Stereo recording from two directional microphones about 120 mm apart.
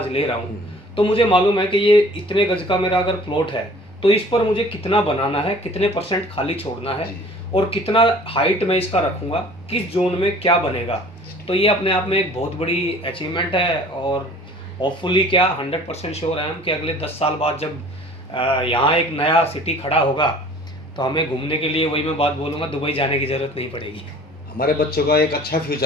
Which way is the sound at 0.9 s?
45° left (ahead or behind).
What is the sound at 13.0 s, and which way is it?
A man's voice, 45° left (ahead or behind).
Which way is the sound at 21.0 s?
40° left (ahead or behind).